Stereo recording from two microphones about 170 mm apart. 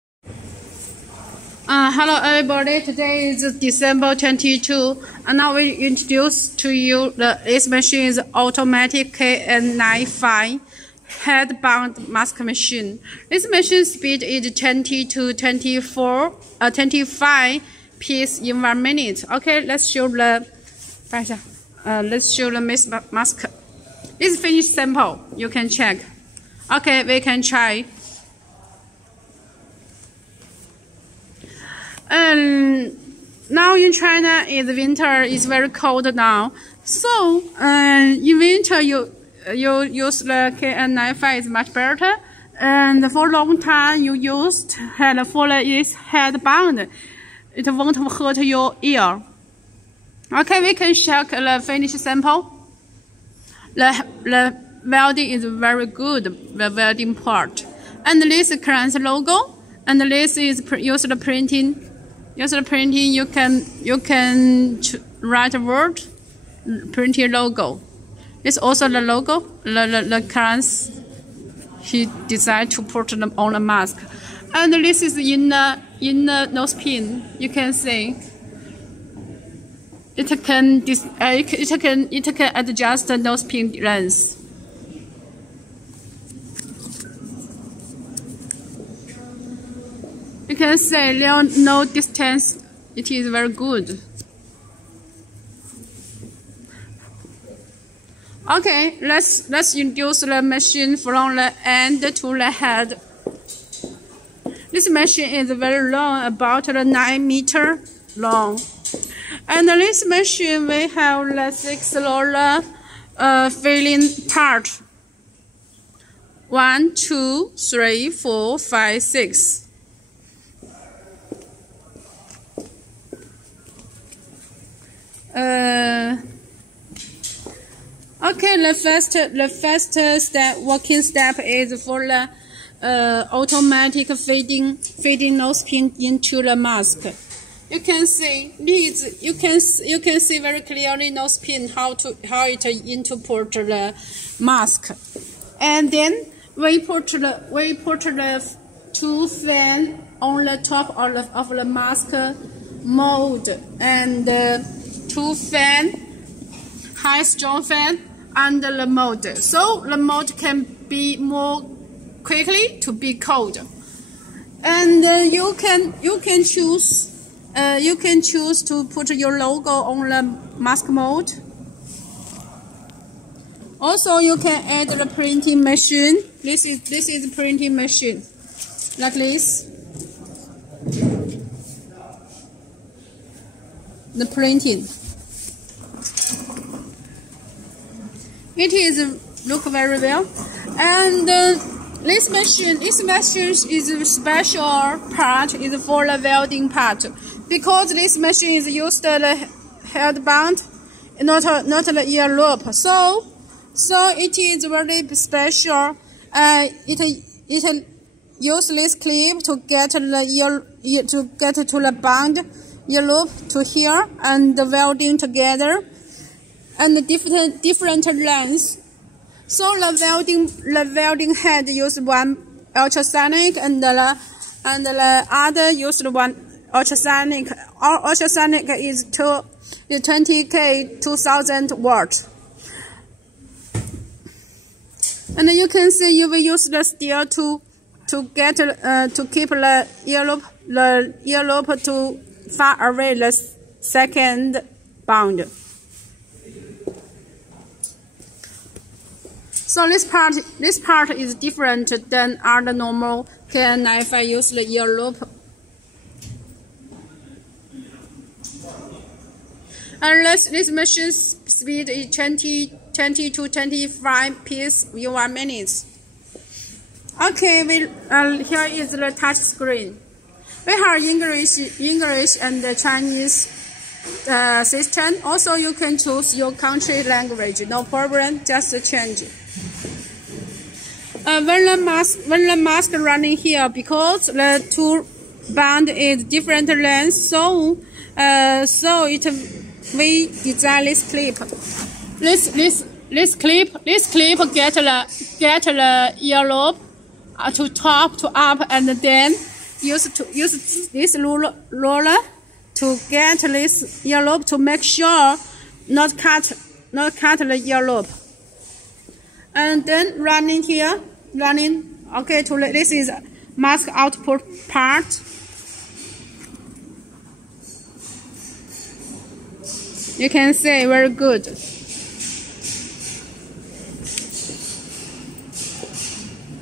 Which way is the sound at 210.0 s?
20° right (ahead or behind).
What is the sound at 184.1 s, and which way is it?
A woman's voice, 25° left (ahead or behind).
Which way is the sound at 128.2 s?
15° right (ahead or behind).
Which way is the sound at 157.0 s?
25° right (ahead or behind).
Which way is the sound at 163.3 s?
25° right (ahead or behind).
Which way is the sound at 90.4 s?
10° left (ahead or behind).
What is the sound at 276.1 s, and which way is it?
A woman's voice, 30° left (ahead or behind).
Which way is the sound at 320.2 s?
5° right (ahead or behind).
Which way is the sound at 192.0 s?
15° right (ahead or behind).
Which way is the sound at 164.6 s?
20° left (ahead or behind).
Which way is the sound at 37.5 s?
15° left (ahead or behind).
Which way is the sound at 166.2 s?
35° left (ahead or behind).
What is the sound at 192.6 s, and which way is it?
A woman's voice, 30° right (ahead or behind).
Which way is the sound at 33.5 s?
10° right (ahead or behind).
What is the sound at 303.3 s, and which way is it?
Speech, 10° left (ahead or behind).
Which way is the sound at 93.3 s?
5° left (ahead or behind).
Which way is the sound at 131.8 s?
25° right (ahead or behind).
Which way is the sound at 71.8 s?
5° right (ahead or behind).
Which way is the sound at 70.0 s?
Centre (ahead or behind).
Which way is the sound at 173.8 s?
30° left (ahead or behind).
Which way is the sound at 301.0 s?
15° left (ahead or behind).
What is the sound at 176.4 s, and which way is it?
A woman's voice, 40° left (ahead or behind).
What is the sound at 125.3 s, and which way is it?
Speech, 15° right (ahead or behind).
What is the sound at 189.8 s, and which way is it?
Speech, 10° left (ahead or behind).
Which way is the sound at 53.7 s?
Centre (ahead or behind).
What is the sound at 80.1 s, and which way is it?
A woman's voice, 5° left (ahead or behind).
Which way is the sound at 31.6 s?
5° right (ahead or behind).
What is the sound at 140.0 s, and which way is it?
A woman's voice, 35° right (ahead or behind).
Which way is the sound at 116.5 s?
Centre (ahead or behind).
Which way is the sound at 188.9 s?
25° left (ahead or behind).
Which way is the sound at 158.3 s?
10° right (ahead or behind).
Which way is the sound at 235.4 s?
20° right (ahead or behind).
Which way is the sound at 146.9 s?
30° left (ahead or behind).